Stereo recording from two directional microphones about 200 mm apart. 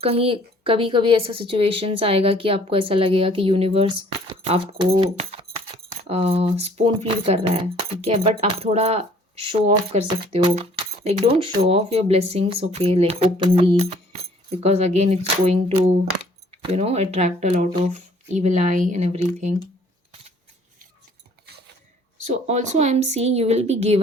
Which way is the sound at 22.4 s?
35° right (ahead or behind).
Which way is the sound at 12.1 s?
30° right (ahead or behind).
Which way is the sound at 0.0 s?
30° right (ahead or behind).